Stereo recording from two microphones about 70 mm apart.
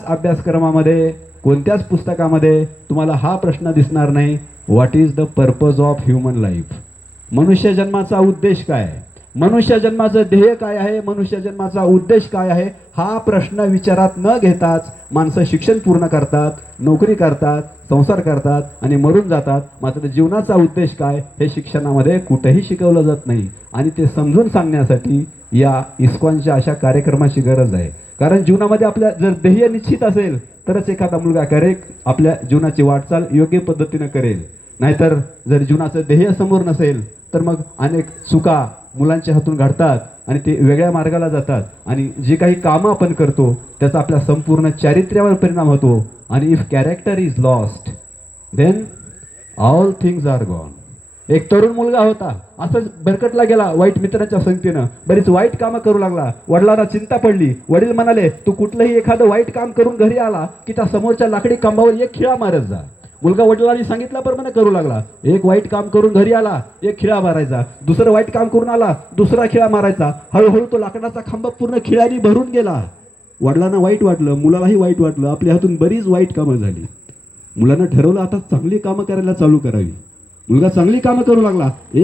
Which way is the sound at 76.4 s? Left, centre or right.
Centre.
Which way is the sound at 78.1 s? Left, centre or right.
Left.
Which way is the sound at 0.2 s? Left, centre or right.
Centre.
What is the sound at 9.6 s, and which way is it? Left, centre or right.
A man's voice, left.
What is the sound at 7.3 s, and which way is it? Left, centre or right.
Speech, right.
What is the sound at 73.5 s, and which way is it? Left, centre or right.
A man's voice, right.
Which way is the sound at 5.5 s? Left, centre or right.
Left.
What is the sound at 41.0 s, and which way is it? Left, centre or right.
A man's voice, left.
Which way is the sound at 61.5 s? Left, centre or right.
Left.